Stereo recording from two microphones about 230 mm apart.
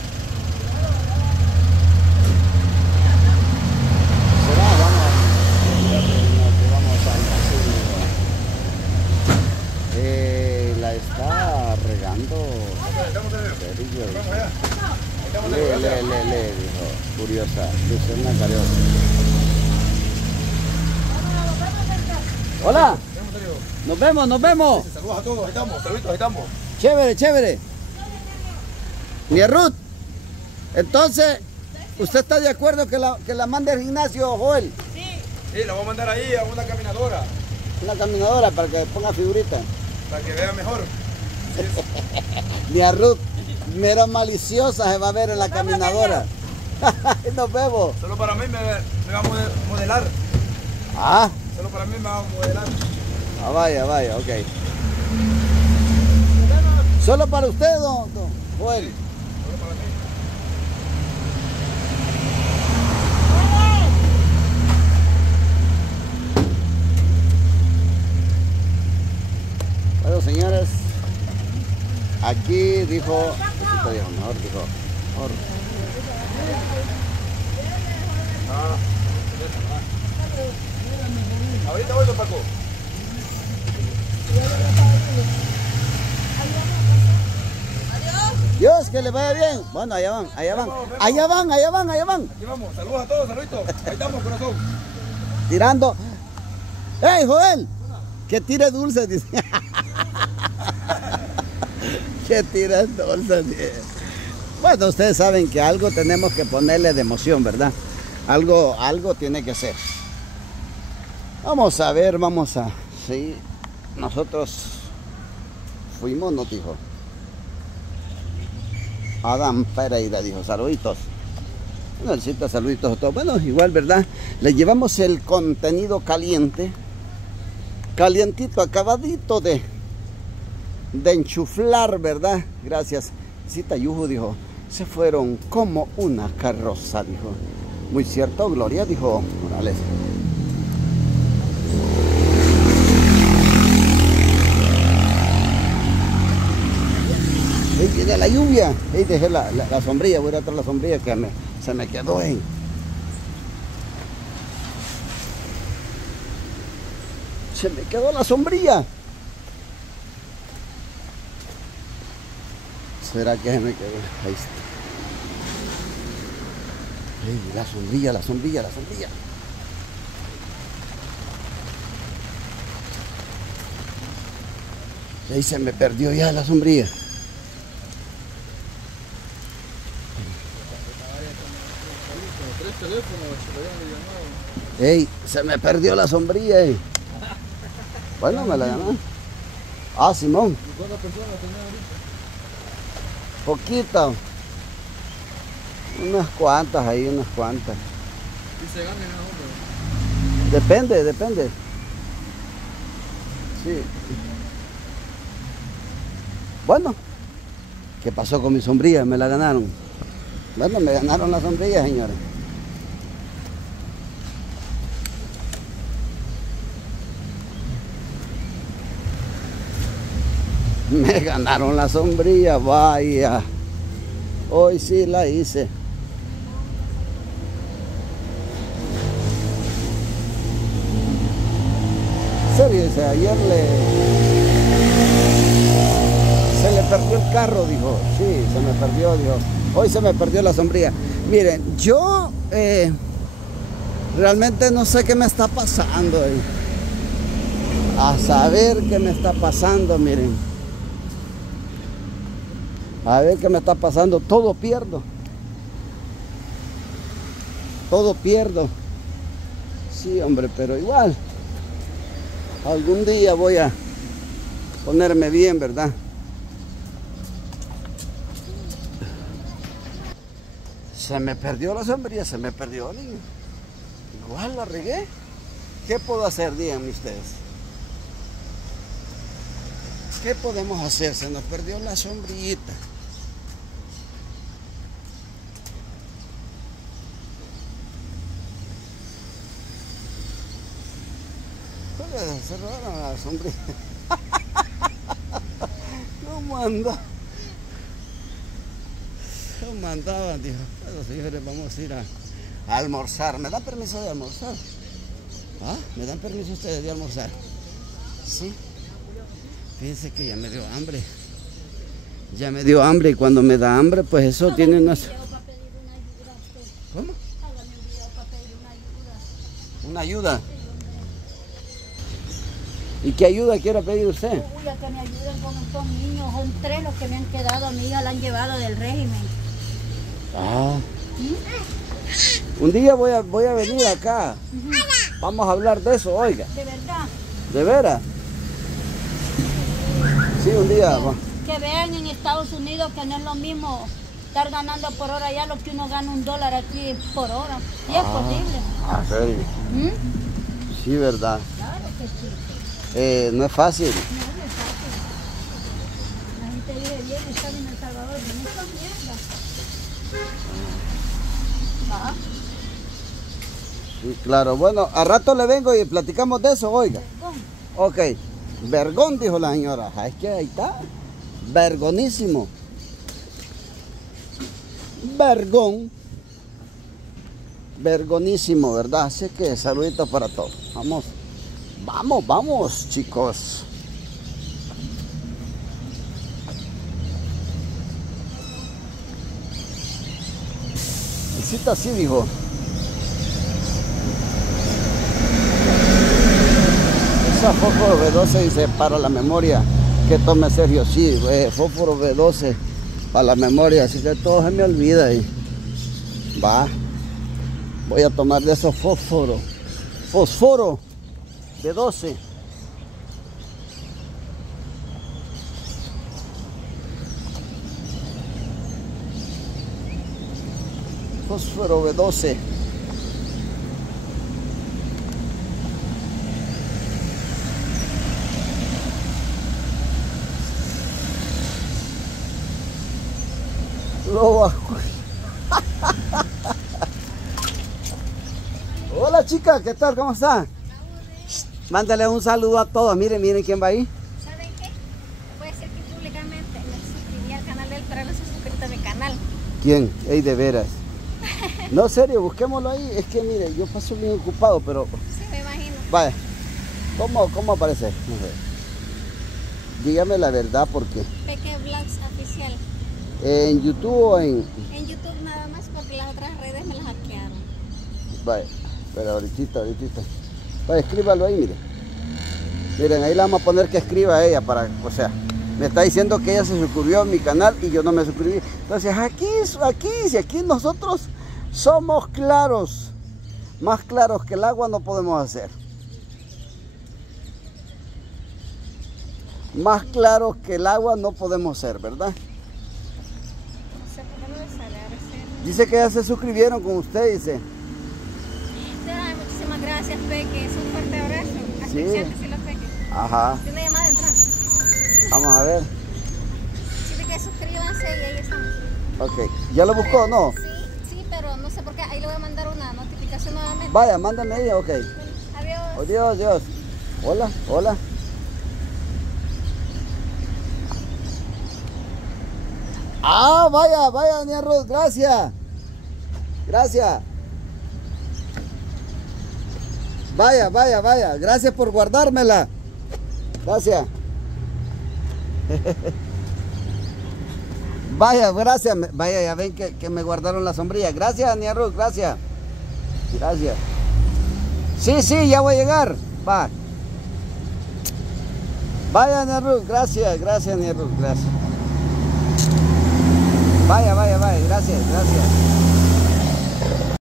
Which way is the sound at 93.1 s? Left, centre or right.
Centre.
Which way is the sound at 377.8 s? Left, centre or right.
Right.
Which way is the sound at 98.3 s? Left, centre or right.
Right.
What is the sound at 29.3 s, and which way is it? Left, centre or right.
Speech, right.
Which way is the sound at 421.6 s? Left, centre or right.
Right.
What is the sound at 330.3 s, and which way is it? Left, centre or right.
Speech, right.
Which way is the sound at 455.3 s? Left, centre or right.
Centre.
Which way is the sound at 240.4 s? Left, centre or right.
Right.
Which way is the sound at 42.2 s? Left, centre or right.
Left.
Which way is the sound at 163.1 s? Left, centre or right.
Right.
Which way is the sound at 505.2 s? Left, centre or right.
Right.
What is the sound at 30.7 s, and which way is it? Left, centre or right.
Speech, right.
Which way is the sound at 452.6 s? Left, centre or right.
Centre.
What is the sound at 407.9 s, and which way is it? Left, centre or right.
Speech, right.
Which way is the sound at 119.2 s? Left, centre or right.
Centre.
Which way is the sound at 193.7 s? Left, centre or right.
Centre.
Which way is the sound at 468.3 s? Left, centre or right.
Left.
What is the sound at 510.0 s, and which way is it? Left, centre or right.
Speech, right.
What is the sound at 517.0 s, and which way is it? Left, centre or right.
Speech, centre.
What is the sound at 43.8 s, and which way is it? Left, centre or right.
Speech, left.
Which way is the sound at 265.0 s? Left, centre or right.
Centre.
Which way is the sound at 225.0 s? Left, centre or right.
Right.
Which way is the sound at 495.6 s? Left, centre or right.
Centre.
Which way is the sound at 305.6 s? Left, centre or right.
Right.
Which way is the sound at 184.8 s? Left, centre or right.
Right.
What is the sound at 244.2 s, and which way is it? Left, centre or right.
Speech, right.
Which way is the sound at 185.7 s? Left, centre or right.
Right.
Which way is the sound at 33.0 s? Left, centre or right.
Right.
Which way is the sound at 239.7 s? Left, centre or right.
Centre.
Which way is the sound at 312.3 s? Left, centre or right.
Right.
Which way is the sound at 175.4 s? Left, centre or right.
Right.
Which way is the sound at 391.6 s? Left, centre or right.
Centre.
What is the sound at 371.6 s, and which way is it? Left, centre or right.
Speech, right.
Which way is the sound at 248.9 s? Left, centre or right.
Right.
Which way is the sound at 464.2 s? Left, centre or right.
Left.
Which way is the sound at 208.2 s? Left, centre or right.
Right.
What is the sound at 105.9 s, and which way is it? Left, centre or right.
Speech, right.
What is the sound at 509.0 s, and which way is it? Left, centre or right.
Speech, right.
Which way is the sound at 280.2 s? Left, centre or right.
Centre.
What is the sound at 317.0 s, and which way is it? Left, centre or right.
A man's voice, right.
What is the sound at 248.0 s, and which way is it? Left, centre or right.
Speech, right.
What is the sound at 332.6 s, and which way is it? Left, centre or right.
Speech, centre.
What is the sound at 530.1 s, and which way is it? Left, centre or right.
Speech, right.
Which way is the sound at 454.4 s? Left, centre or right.
Centre.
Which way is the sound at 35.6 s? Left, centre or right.
Centre.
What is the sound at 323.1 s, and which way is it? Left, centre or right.
Speech, centre.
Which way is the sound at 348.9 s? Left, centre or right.
Centre.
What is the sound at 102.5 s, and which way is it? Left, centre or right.
Speech, right.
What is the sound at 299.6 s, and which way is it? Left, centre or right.
Speech, right.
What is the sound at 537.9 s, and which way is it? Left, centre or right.
Speech, centre.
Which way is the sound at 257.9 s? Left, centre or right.
Centre.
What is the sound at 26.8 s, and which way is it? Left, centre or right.
Speech, right.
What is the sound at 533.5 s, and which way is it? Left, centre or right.
A man's voice, centre.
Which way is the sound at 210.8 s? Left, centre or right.
Right.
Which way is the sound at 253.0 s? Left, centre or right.
Right.